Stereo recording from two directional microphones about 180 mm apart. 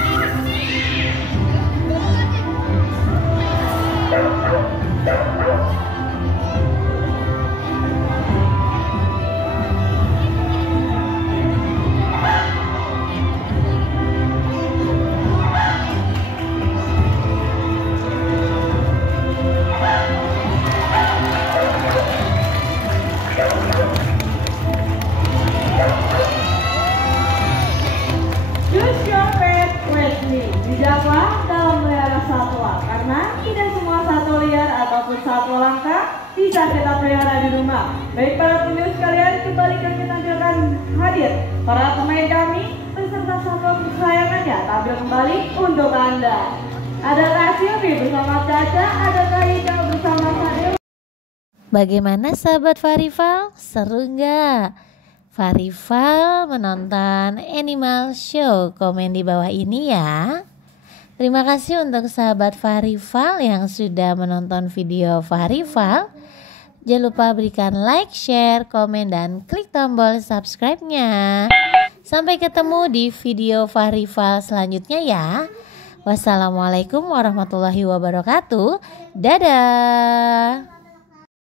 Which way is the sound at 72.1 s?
40° left (ahead or behind).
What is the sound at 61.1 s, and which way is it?
A woman's voice, 40° left (ahead or behind).